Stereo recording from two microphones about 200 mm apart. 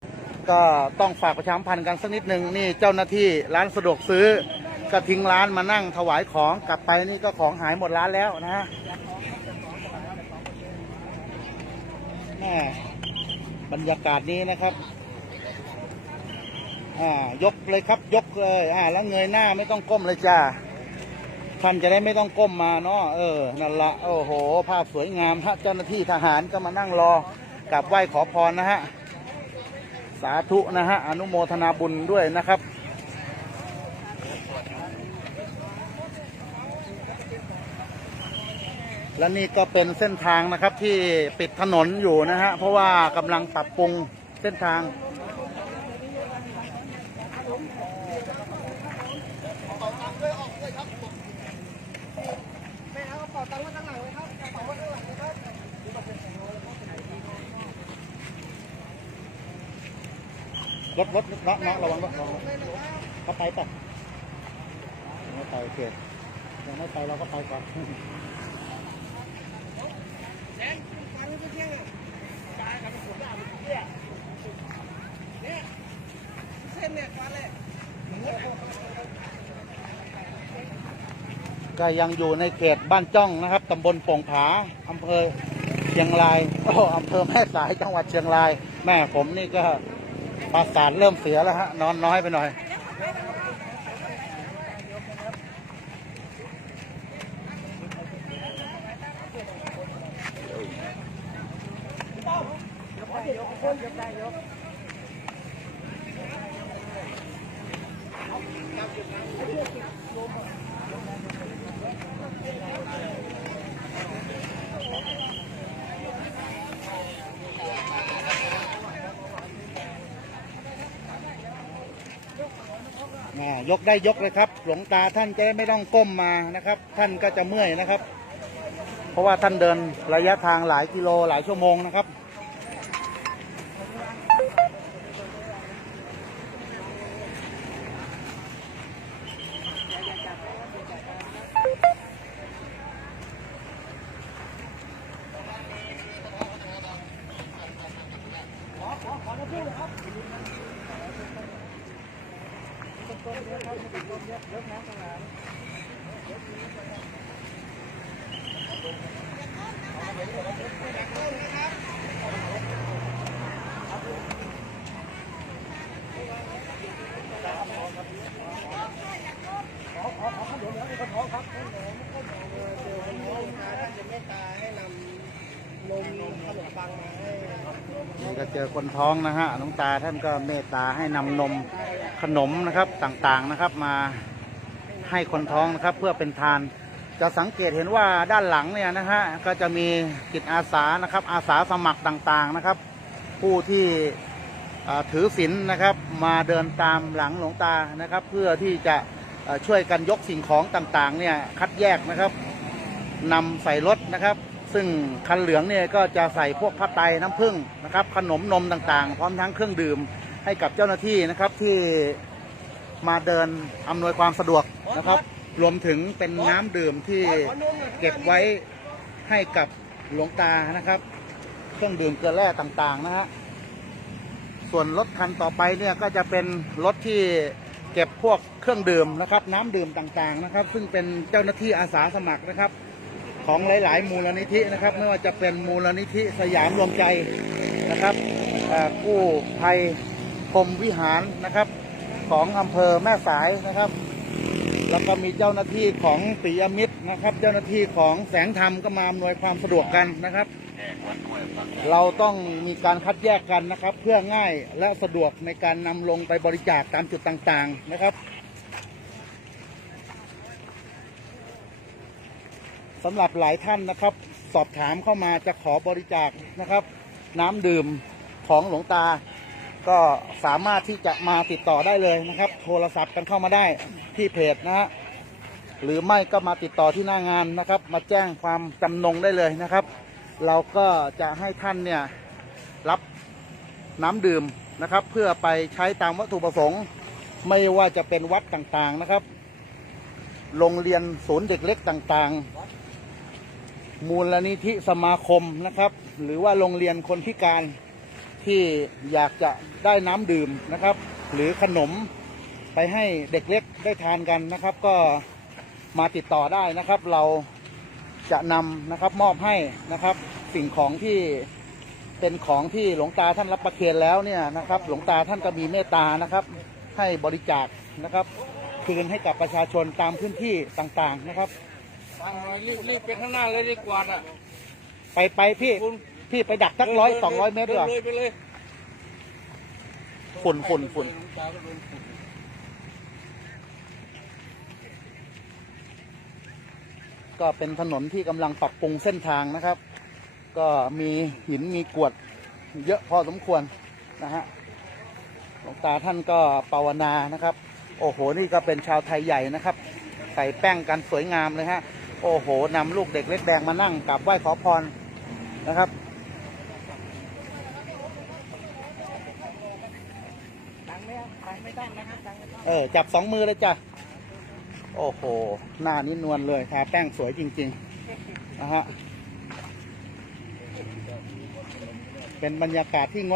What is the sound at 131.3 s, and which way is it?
Speech, 30° left (ahead or behind).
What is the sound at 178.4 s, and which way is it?
Speech, 15° left (ahead or behind).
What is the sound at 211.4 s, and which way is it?
Speech, 15° left (ahead or behind).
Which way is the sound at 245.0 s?
25° left (ahead or behind).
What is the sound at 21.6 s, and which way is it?
Speech, 35° left (ahead or behind).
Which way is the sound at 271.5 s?
30° left (ahead or behind).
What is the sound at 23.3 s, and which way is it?
Speech, 35° left (ahead or behind).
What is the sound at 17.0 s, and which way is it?
Speech, 40° left (ahead or behind).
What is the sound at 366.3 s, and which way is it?
Speech, 35° left (ahead or behind).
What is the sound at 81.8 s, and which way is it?
Speech, 25° left (ahead or behind).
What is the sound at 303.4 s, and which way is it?
Speech, 35° left (ahead or behind).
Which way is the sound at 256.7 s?
50° left (ahead or behind).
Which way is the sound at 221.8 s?
35° left (ahead or behind).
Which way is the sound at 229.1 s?
30° left (ahead or behind).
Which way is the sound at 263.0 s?
35° left (ahead or behind).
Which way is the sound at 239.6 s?
15° right (ahead or behind).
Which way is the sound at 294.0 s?
20° left (ahead or behind).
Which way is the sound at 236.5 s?
40° left (ahead or behind).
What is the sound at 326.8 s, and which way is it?
Speech, 30° left (ahead or behind).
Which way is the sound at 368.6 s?
30° left (ahead or behind).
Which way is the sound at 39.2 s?
40° left (ahead or behind).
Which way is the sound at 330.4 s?
25° left (ahead or behind).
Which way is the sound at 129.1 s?
10° left (ahead or behind).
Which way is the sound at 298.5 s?
30° left (ahead or behind).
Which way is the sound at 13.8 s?
30° left (ahead or behind).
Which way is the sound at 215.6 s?
55° left (ahead or behind).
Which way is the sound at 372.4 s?
40° left (ahead or behind).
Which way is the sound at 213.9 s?
Centre (ahead or behind).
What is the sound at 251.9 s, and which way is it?
Speech, 25° left (ahead or behind).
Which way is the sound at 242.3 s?
10° left (ahead or behind).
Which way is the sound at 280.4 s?
20° left (ahead or behind).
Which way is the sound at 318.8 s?
35° left (ahead or behind).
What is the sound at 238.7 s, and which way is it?
Speech, centre (ahead or behind).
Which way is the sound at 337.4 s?
25° left (ahead or behind).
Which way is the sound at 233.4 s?
40° left (ahead or behind).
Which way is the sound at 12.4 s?
40° left (ahead or behind).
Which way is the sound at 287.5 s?
30° left (ahead or behind).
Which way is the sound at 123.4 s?
40° left (ahead or behind).